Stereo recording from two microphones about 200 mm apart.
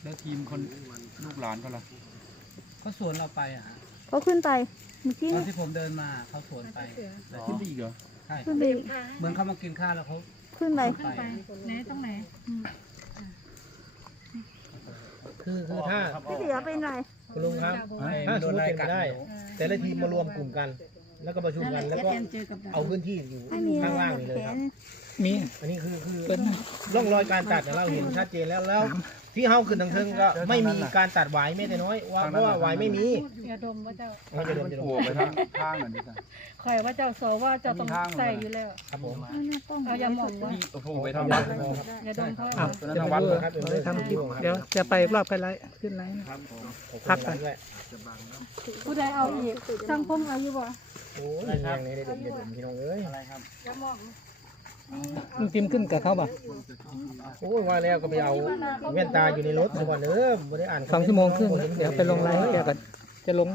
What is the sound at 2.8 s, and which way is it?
Speech, 55° left (ahead or behind).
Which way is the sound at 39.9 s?
45° right (ahead or behind).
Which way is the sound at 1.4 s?
5° right (ahead or behind).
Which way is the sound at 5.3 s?
50° left (ahead or behind).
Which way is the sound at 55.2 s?
30° left (ahead or behind).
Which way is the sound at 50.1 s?
20° left (ahead or behind).